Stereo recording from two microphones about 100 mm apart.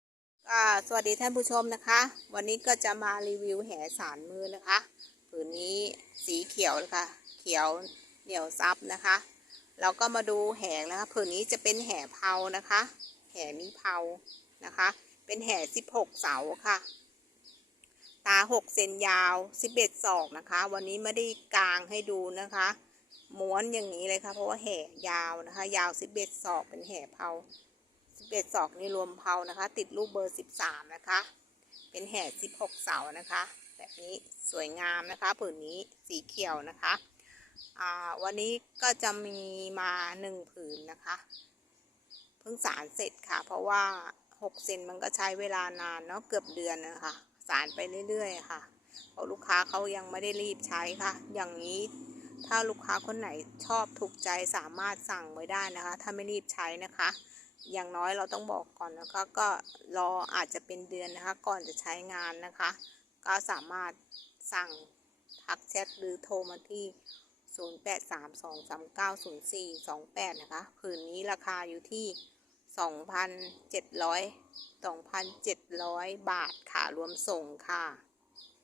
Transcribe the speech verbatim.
สวัสดีท่านผู้ชมนะคะวันนี้ก็จะมารีวิวแหสารมือนะคะผืนนี้สีเขียวนะคะเขียวเหนียวซับนะคะเราก็มาดูแหนะคะผืนนี้จะเป็นแหเผานะคะแหมีเผานะคะเป็นแหสิบหกเสาค่ะตาหกเซนยาวสิบเอ็ดศอกนะคะวันนี้ไม่ได้กางให้ดูนะคะม้วนอย่างนี้เลยค่ะเพราะว่าแหยาวนะคะยาวสิบเอ็ดศอกเป็นแหเผาสิบเอ็ดศอกนี่รวมเผานะคะติดรูปเบอร์สิบสามนะคะเป็นแหสิบหกเสานะคะแบบนี้สวยงามนะคะผืนนี้สีเขียวนะคะอ่าวันนี้ก็จะมีมาหนึ่งผืนนะคะเพิ่งสารเสร็จค่ะเพราะว่าหกเซนมันก็ใช้เวลานานเนาะเกือบเดือนนะคะสารไปเรื่อยๆค่ะเพราะลูกค้าเขายังไม่ได้รีบใช้ค่ะอย่างนี้ถ้าลูกค้าคนไหนชอบถูกใจสามารถสั่งไว้ได้นะคะถ้าไม่รีบใช้นะคะอย่างน้อยเราต้องบอกก่อนนะคะก็รออาจจะเป็นเดือนนะคะก่อนจะใช้งานนะคะก็สามารถสั่งทักแชทหรือโทรมาที่ศูนย์ แปด สาม สอง สาม เก้า ศูนย์ สี่ สอง แปดนะคะผืนนี้ราคาอยู่ที่ สองพันเจ็ดร้อย สองพันเจ็ดร้อย บาทค่ะรวมส่งค่ะ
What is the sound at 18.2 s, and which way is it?
A woman's voice, 5° right (ahead or behind).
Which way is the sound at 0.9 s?
20° right (ahead or behind).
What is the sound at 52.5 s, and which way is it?
Speech, centre (ahead or behind).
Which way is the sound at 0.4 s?
10° right (ahead or behind).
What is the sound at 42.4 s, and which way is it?
Speech, centre (ahead or behind).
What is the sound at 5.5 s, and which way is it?
Speech, 45° left (ahead or behind).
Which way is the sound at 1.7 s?
Centre (ahead or behind).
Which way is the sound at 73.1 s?
5° left (ahead or behind).